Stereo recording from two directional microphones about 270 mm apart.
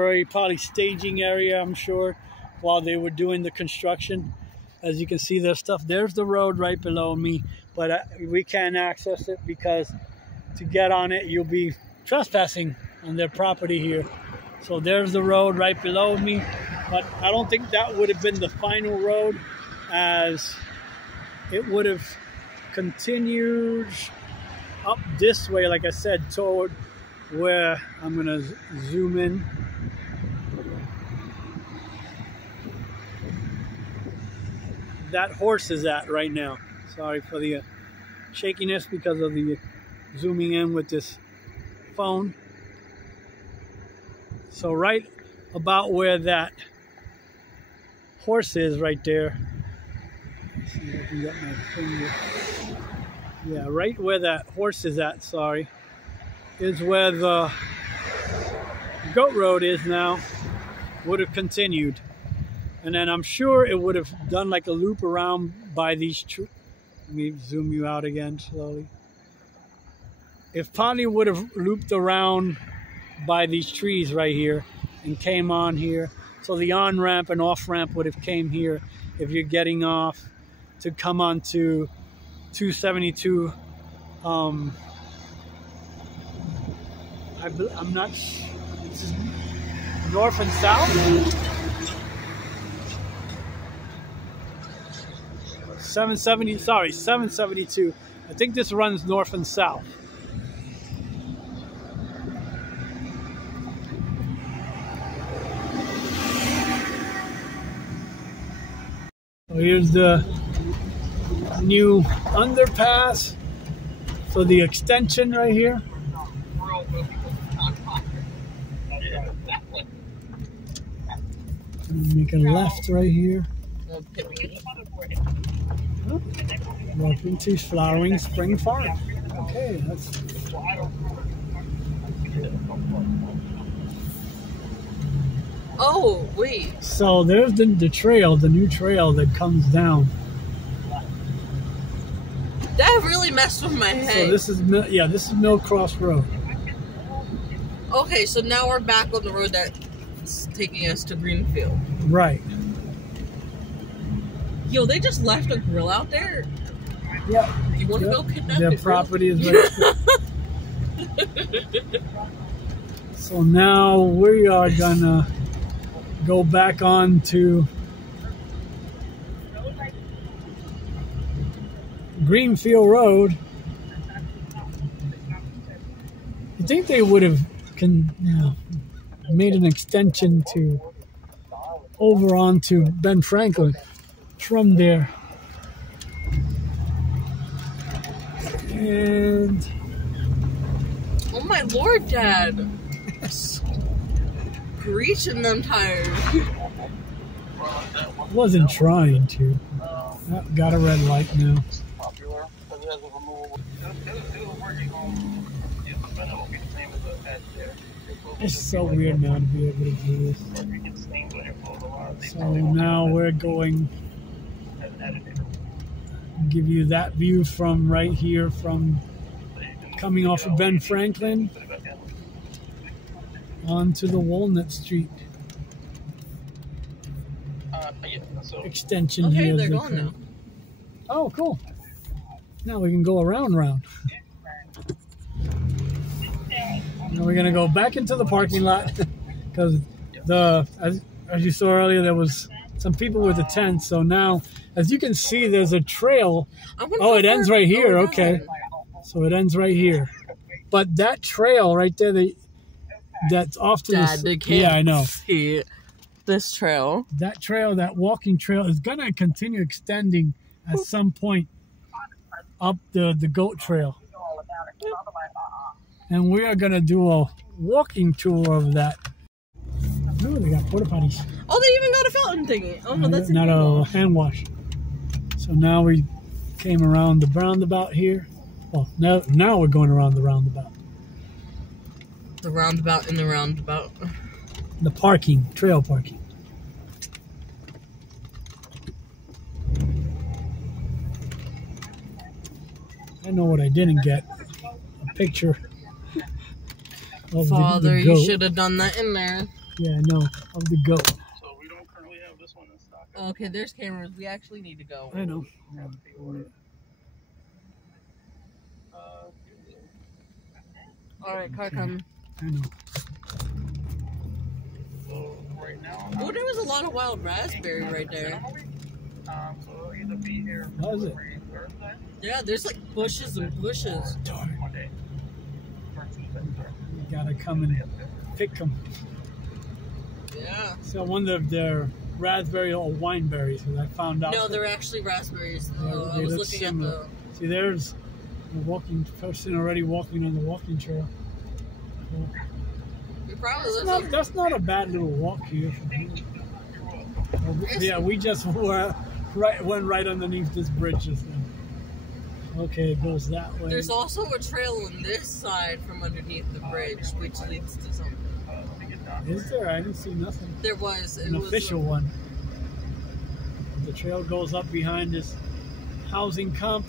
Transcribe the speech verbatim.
Probably staging area, I'm sure, while they were doing the construction. As you can see, there's stuff. There's the road right below me, but uh, we can't access it because to get on it, you'll be trespassing on their property here. So there's the road right below me, but I don't think that would have been the final road, as it would have continued up this way, like I said, toward where I'm gonna zoom in. That horse is at right now. Sorry for the uh, shakiness because of the uh, zooming in with this phone. So right about where that horse is right there. Let's see if I can get my finger. Yeah, right where that horse is at, sorry, is where the goat road is now. Would have continued. And then I'm sure it would have done like a loop around by these trees. Let me zoom you out again slowly. If probably would have looped around by these trees right here and came on here. So the on-ramp and off-ramp would have came here if you're getting off to come onto two seventy-two. Um, I, I'm not, this is north and south. seven seventy, sorry, seven seventy-two. I think this runs north and south. So here's the new underpass for the extension right here. Make a left right here. Welcome to Flowering Spring Farm. Okay, that's. Oh, wait. So there's the, the trail, the new trail that comes down. That really messed with my head. So this is, yeah, this is Mill Cross Road. Okay, so now we're back on the road that's taking us to Greenfield. Right. Yo, they just left a grill out there. Yeah. You want yep. to go kidnap their property is right. So now we are gonna go back on to Greenfield Road. You think they would have can you know, made an extension to over onto Ben Franklin? from there. And oh my lord, Dad! Greasing them tires. Wasn't trying to. Oh, got a red light now. It's so weird now to be able to do this. So now we're going to give you that view from right here, from coming off of Ben Franklin onto the Walnut Street extension. Okay, here they're going now. Oh, cool. Now we can go around round. And we're gonna go back into the parking lot because the as, as you saw earlier, there was some people with the tents. So now, as you can see, there's a trail. Oh, it ends right here. Okay, so it ends right here. But that trail right there, the that's off to Dad, the yeah, I know. See this trail. That trail, that walking trail, is gonna continue extending at some point up the the goat trail. And we are going to do a walking tour of that. Oh, they got porta potties. Oh, they even got a fountain thing. Oh, no, that's not a hand wash. So now we came around the roundabout here. Well, now, now we're going around the roundabout. The roundabout in the roundabout. The parking, trail parking. I know what I didn't get. A picture. Father, the, the you should have done that in there. Yeah, I know. Of the goat. So we don't currently have this one in stock. Okay, there's cameras. We actually need to go. I know. Yeah. Uh, Alright, car okay. come. I know. So right now. Oh, there was a lot of wild raspberry right there. Um, so it'll either be here. How is it? Yeah, there's like bushes and bushes. Darn. Gotta come and pick them. Yeah. So I wonder if they're raspberry or wineberries, because I found out. No, they're actually raspberries. Uh, I was looking similar. at the. See, there's a walking person already walking on the walking trail. Cool. We probably that's, not, that's not a bad little walk here. Well, yeah, we just were right went right underneath this bridge just now. Okay, it goes that way. There's also a trail on this side from underneath the bridge, which leads to something. Is there? I didn't see nothing. There was. It An was official a... one. The trail goes up behind this housing complex.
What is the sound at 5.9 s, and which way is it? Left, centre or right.
Speech, centre.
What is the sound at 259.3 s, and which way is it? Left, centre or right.
Speech, left.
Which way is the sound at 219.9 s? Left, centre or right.
Centre.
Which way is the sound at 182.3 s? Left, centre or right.
Centre.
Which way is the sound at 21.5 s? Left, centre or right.
Centre.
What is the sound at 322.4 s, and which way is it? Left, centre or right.
Speech, right.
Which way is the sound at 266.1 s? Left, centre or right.
Left.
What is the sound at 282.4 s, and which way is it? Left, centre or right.
Speech, right.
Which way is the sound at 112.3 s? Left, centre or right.
Centre.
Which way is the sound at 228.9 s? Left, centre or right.
Left.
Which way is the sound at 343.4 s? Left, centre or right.
Right.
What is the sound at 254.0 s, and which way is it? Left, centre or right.
Speech, centre.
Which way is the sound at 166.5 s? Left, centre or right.
Centre.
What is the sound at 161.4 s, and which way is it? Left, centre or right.
Snicker, right.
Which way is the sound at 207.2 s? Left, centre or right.
Right.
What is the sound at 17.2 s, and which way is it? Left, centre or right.
Speech, centre.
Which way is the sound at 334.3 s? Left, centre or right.
Right.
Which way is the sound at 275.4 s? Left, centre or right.
Centre.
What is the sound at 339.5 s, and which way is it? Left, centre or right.
Speech, centre.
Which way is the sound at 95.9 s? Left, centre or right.
Centre.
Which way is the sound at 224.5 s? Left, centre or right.
Centre.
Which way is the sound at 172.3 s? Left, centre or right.
Centre.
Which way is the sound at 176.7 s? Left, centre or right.
Left.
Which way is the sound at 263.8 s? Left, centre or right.
Centre.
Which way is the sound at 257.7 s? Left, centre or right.
Centre.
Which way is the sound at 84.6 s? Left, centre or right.
Right.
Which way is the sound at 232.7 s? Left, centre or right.
Left.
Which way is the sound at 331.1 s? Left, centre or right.
Centre.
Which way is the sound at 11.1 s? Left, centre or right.
Centre.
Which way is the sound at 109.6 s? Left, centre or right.
Centre.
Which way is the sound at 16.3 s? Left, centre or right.
Left.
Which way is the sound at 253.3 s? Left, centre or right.
Left.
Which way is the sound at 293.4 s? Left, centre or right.
Centre.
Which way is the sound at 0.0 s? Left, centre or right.
Centre.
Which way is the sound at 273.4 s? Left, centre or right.
Left.